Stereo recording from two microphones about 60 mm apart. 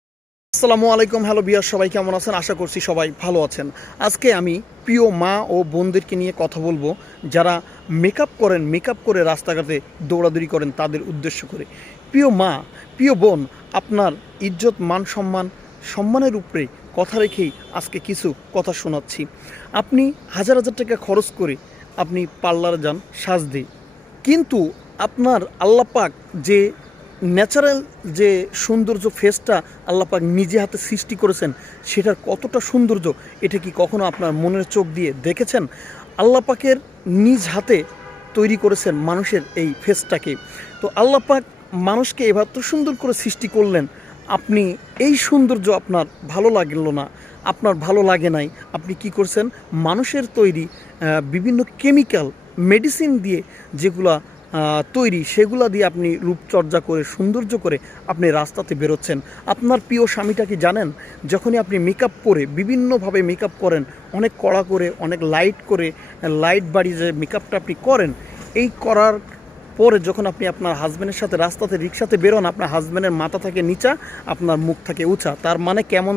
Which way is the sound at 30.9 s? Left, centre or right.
Left.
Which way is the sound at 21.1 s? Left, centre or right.
Left.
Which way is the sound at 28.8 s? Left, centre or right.
Left.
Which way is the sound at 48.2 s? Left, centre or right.
Left.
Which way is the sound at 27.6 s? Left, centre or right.
Left.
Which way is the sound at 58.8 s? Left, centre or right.
Left.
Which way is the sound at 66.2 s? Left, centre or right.
Left.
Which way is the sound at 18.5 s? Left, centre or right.
Centre.